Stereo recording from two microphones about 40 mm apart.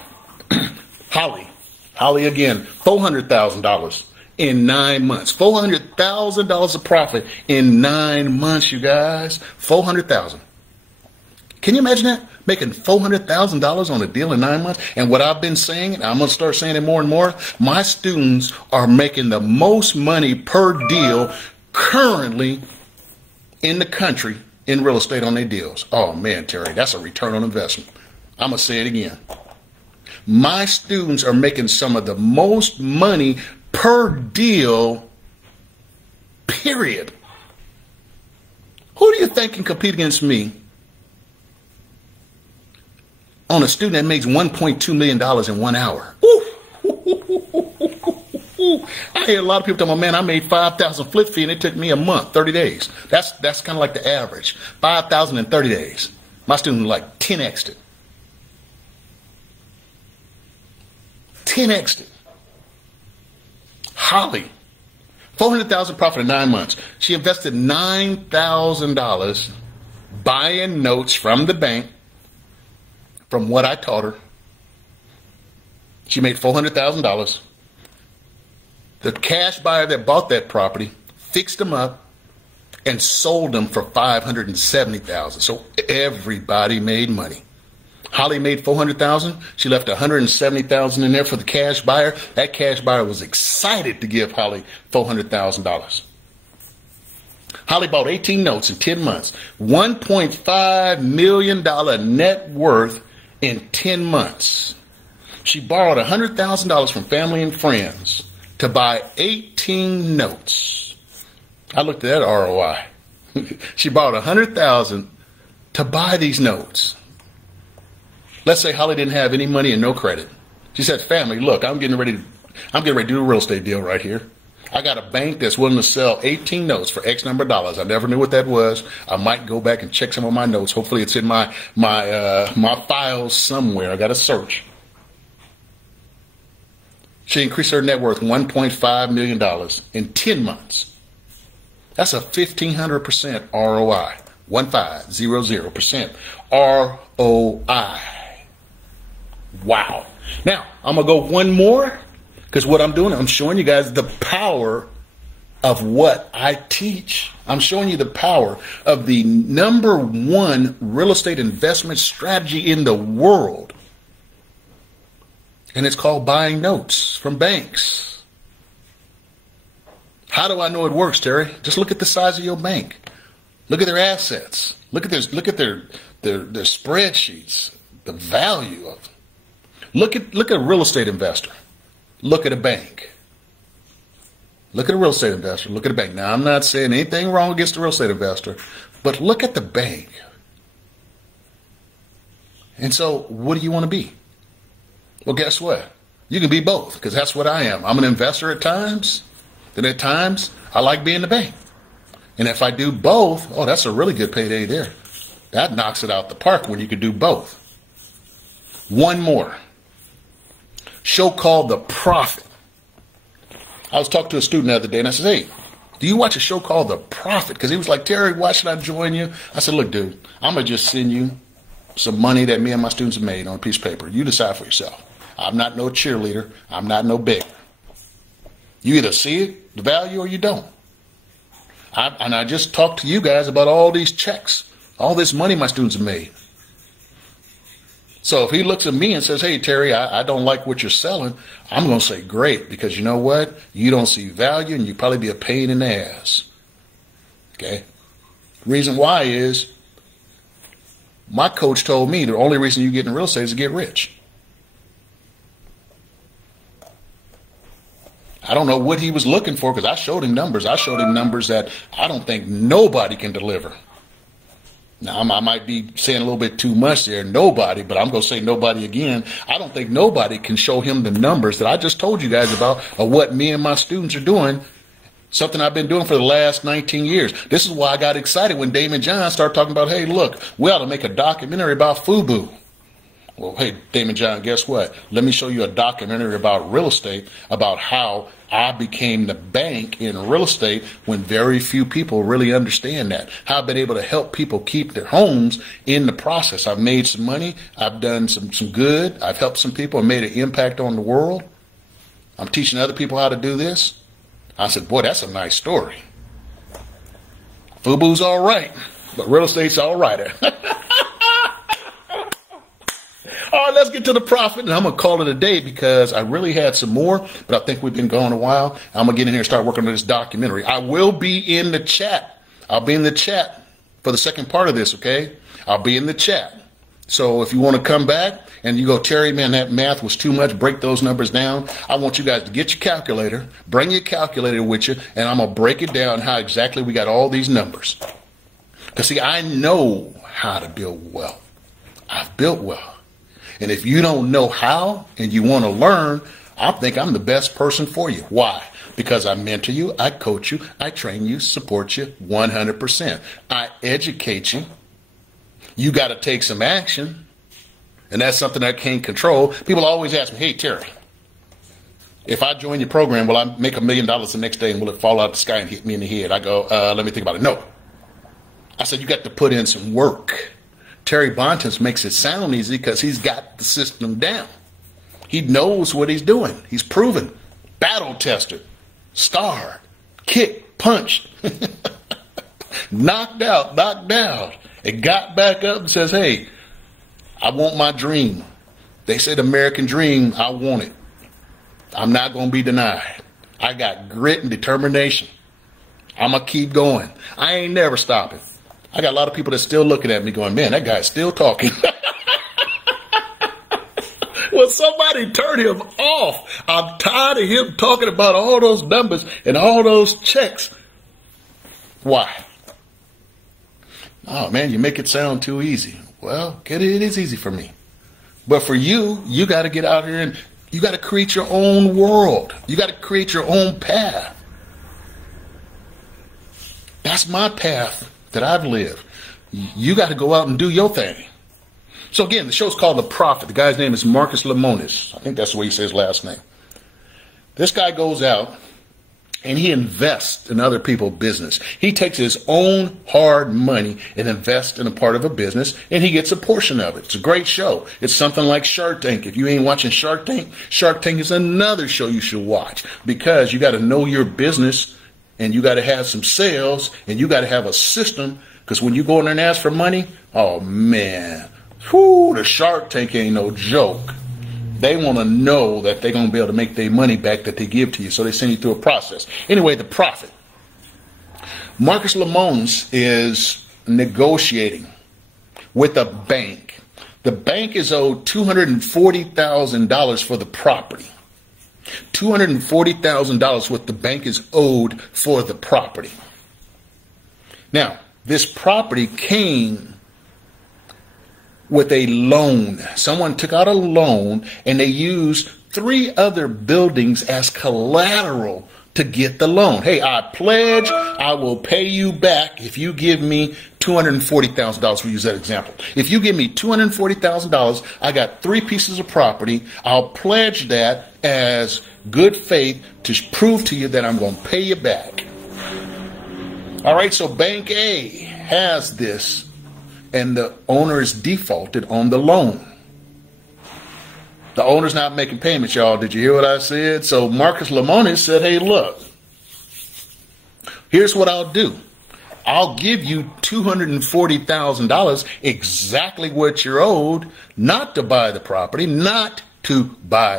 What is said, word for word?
Holly. Holly again, four hundred thousand dollars in nine months. four hundred thousand dollars of profit in nine months, you guys. four hundred thousand dollars. Can you imagine that? Making four hundred thousand dollars on a deal in nine months. And what I've been saying, and I'm going to start saying it more and more, my students are making the most money per deal currently in the country in real estate on their deals. Oh, man, Terry, that's a return on investment. I'm going to say it again. My students are making some of the most money per deal, period. Who do you think can compete against me on a student that makes one point two million dollars in one hour? Ooh. I hear a lot of people talking about, man, I made five thousand flip fee and it took me a month, thirty days. That's that's kind of like the average. five thousand in thirty days. My student like ten X'd it. ten X'd it. Holly, four hundred thousand dollars profit in nine months. She invested nine thousand dollars buying notes from the bank from what I taught her. She made four hundred thousand dollars. The cash buyer that bought that property fixed them up and sold them for five hundred seventy thousand dollars. So everybody made money. Holly made four hundred thousand dollars. She left one hundred seventy thousand dollars in there for the cash buyer. That cash buyer was excited to give Holly four hundred thousand dollars. Holly bought eighteen notes in ten months. one point five million dollars net worth in ten months. She borrowed one hundred thousand dollars from family and friends to buy eighteen notes. I looked at that R O I. She borrowed one hundred thousand dollars to buy these notes. Let's say Holly didn't have any money and no credit. She said, family, look, I'm getting ready to, I'm getting ready to do a real estate deal right here. I got a bank that's willing to sell eighteen notes for X number of dollars. I never knew what that was. I might go back and check some of my notes. Hopefully it's in my, my, uh, my files somewhere. I got to search. She increased her net worth one point five million dollars in ten months. That's a fifteen hundred percent R O I. fifteen hundred percent R O I. Wow. Now, I'm going to go one more, because what I'm doing, I'm showing you guys the power of what I teach. I'm showing you the power of the number one real estate investment strategy in the world. And it's called buying notes from banks. How do I know it works, Terry? Just look at the size of your bank. Look at their assets. Look at their, look at their, their, their spreadsheets, the value of them. Look at, look at a real estate investor. Look at a bank. Look at a real estate investor. Look at a bank. Now, I'm not saying anything wrong against a real estate investor, but look at the bank. And so, what do you want to be? Well, guess what? You can be both, because that's what I am. I'm an investor at times, then at times, I like being the bank. And if I do both, oh, that's a really good payday there. That knocks it out the park when you can do both. One more. Show called The Profit. I was talking to a student the other day, and I said, hey, do you watch a show called The Profit? Because he was like, Terry, why should I join you? I said, look, dude, I'm going to just send you some money that me and my students have made on a piece of paper. You decide for yourself. I'm not no cheerleader. I'm not no beggar. You either see it, the value, or you don't. I, and I just talked to you guys about all these checks, all this money my students have made. So if he looks at me and says, hey, Terry, I, I don't like what you're selling, I'm going to say, great, because you know what? You don't see value, and you probably be a pain in the ass. Okay? Reason why is my coach told me the only reason you get in real estate is to get rich. I don't know what he was looking for, because I showed him numbers. I showed him numbers that I don't think nobody can deliver. Now, I might be saying a little bit too much there, nobody, but I'm going to say nobody again. I don't think nobody can show him the numbers that I just told you guys about of what me and my students are doing, something I've been doing for the last nineteen years. This is why I got excited when Damon John started talking about, hey, look, we ought to make a documentary about FUBU. Well, hey, Daymond John, guess what? Let me show you a documentary about real estate, about how I became the bank in real estate when very few people really understand that. How I've been able to help people keep their homes in the process. I've made some money. I've done some, some good. I've helped some people and made an impact on the world. I'm teaching other people how to do this. I said, boy, that's a nice story. FUBU's all right, but real estate's all right. All right, let's get to the profit, and I'm going to call it a day because I really had some more, but I think we've been going a while. I'm going to get in here and start working on this documentary. I will be in the chat. I'll be in the chat for the second part of this, okay? I'll be in the chat. So if you want to come back and you go, Terry, man, that math was too much, break those numbers down. I want you guys to get your calculator, bring your calculator with you, and I'm going to break it down how exactly we got all these numbers. Because, see, I know how to build wealth. I've built wealth. And if you don't know how and you want to learn, I think I'm the best person for you. Why? Because I mentor you, I coach you, I train you, support you one hundred percent. I educate you. You got to take some action. And that's something I can't control. People always ask me, hey, Terry, if I join your program, will I make a million dollars the next day and will it fall out of the sky and hit me in the head? I go, uh, let me think about it. No. I said, you got to put in some work. Terry Bontemps makes it sound easy because he's got the system down. He knows what he's doing. He's proven. Battle tested. Starred. Kicked. Punched. Knocked out. Knocked down. And got back up and says, hey, I want my dream. They said American dream. I want it. I'm not going to be denied. I got grit and determination. I'm going to keep going. I ain't never stopping. I got a lot of people that's still looking at me going, man, that guy's still talking. Well, somebody turn him off. I'm tired of him talking about all those numbers and all those checks. Why? Oh, man, you make it sound too easy. Well, it is easy for me. But for you, you got to get out here and you got to create your own world. You got to create your own path. That's my path that I've lived. You got to go out and do your thing. So again, the show's called The Profit. The guy's name is Marcus Lemonis. I think that's the way he says his last name. This guy goes out and he invests in other people's business. He takes his own hard money and invests in a part of a business, and he gets a portion of it. It's a great show. It's something like Shark Tank. If you ain't watching Shark Tank, Shark Tank is another show you should watch because you got to know your business and you got to have some sales and you got to have a system, because when you go in there and ask for money, oh man, whew, the Shark Tank ain't no joke. They want to know that they're going to be able to make their money back that they give to you. So they send you through a process. Anyway, the profit. Marcus Lemonis is negotiating with a bank. The bank is owed two hundred forty thousand dollars for the property. two hundred forty thousand dollars what the bank is owed for the property. Now, this property came with a loan. Someone took out a loan and they used three other buildings as collateral to get the loan. Hey, I pledge I will pay you back if you give me two hundred forty thousand dollars. We use that example. If you give me two hundred forty thousand dollars, I got three pieces of property. I'll pledge that as good faith to prove to you that I'm going to pay you back. All right, so Bank A has this, and the owner is defaulted on the loan. The owner's not making payments, y'all. Did you hear what I said? So Marcus Lemonis said, hey, look, here's what I'll do. I'll give you two hundred forty thousand dollars, exactly what you're owed, not to buy the property, not to buy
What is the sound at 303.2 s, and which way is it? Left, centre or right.
Speech, centre.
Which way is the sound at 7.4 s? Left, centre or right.
Right.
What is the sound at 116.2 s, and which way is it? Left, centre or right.
Speech, centre.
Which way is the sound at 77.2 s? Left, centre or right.
Right.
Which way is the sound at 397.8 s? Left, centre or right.
Right.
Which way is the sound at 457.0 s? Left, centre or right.
Centre.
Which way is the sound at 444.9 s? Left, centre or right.
Centre.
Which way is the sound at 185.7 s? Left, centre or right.
Centre.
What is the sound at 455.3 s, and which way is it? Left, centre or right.
A man's voice, centre.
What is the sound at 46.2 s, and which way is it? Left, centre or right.
Laughter, centre.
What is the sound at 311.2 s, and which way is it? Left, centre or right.
Laughter, right.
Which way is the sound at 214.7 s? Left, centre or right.
Right.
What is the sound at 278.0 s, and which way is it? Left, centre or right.
A man's voice, centre.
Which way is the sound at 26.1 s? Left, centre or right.
Centre.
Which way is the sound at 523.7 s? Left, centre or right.
Right.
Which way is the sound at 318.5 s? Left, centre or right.
Centre.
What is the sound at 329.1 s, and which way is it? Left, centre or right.
Speech, centre.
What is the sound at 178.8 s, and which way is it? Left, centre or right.
Speech, right.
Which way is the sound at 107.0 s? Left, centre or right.
Right.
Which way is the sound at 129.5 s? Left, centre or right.
Centre.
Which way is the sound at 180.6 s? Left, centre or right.
Right.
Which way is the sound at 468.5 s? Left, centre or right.
Right.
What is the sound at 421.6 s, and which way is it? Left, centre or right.
Speech, centre.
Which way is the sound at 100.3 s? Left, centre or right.
Right.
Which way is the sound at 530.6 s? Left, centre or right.
Centre.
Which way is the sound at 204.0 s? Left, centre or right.
Centre.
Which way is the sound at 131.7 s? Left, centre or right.
Right.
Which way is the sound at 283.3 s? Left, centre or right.
Centre.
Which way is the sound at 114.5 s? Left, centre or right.
Right.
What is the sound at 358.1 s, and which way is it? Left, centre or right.
A man's voice, centre.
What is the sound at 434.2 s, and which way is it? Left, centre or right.
Speech, right.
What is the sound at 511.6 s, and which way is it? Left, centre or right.
A man's voice, right.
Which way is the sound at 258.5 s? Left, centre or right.
Centre.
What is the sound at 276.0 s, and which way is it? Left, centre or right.
A man's voice, centre.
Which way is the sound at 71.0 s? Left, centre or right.
Centre.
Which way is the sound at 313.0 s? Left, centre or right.
Right.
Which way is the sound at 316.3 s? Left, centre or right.
Right.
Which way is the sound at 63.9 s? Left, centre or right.
Right.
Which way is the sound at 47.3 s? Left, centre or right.
Right.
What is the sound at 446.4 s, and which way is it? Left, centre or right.
A man's voice, centre.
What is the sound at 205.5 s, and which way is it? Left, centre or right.
Speech, centre.